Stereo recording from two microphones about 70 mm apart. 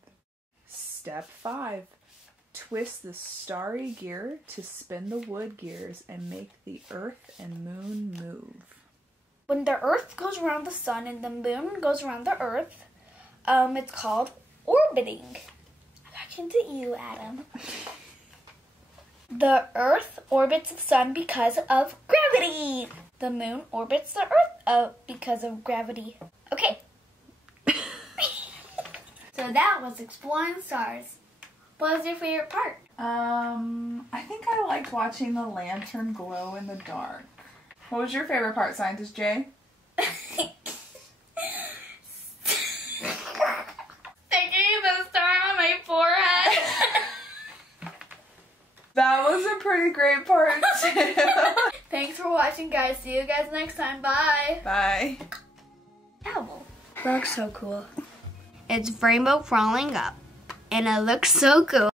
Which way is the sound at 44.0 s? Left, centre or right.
Centre.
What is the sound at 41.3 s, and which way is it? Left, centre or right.
Gasp, right.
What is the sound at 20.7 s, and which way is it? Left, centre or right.
A woman's voice, right.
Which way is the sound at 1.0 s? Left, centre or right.
Right.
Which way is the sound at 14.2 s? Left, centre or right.
Right.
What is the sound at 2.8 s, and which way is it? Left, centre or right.
Speech, right.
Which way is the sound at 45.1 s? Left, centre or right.
Centre.